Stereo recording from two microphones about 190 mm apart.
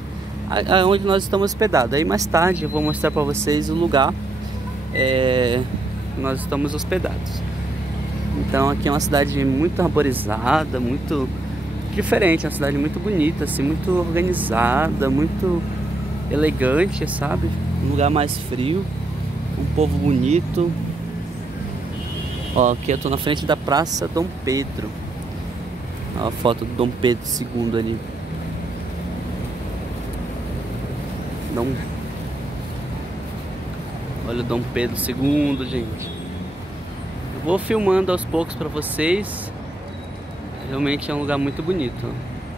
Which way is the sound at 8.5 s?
15° right (ahead or behind).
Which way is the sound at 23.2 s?
25° right (ahead or behind).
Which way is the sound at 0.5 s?
25° right (ahead or behind).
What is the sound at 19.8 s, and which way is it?
Speech, 35° right (ahead or behind).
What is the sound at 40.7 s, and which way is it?
Speech, 5° right (ahead or behind).